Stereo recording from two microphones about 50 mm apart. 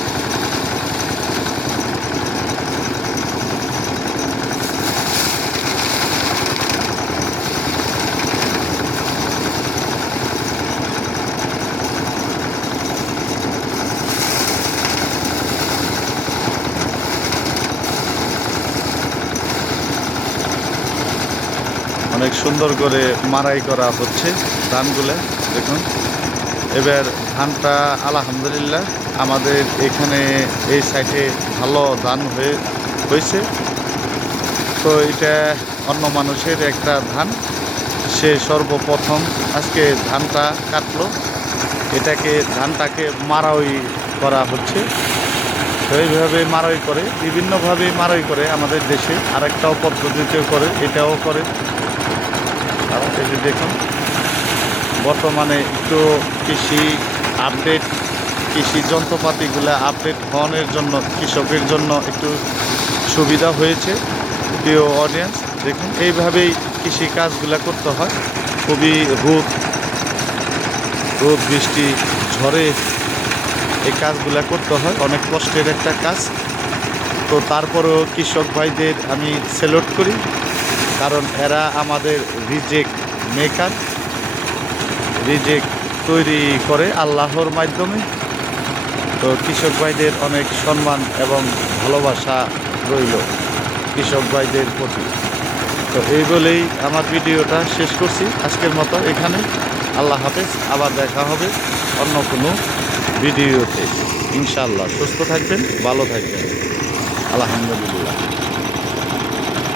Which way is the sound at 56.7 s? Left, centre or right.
Centre.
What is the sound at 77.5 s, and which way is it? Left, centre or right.
Speech, centre.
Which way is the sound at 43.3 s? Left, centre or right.
Centre.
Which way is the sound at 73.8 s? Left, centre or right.
Centre.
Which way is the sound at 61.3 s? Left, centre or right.
Centre.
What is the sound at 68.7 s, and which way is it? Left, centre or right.
Speech, centre.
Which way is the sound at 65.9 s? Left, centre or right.
Centre.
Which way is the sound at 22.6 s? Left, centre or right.
Centre.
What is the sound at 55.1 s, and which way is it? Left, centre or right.
Speech, centre.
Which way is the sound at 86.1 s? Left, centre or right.
Centre.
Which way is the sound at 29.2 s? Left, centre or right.
Centre.